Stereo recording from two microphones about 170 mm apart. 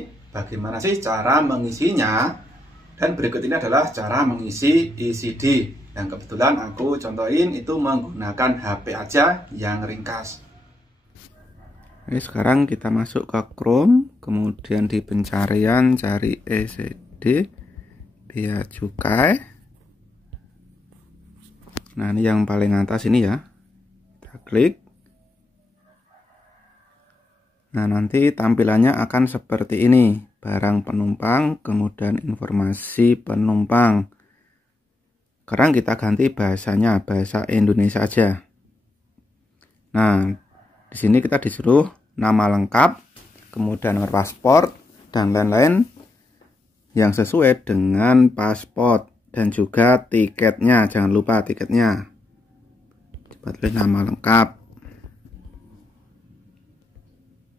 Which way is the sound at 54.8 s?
5° left (ahead or behind).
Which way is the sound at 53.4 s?
5° left (ahead or behind).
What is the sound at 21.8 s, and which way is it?
Speech, 5° left (ahead or behind).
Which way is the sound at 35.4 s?
10° left (ahead or behind).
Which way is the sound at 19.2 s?
10° left (ahead or behind).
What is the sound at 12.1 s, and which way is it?
Speech, 10° left (ahead or behind).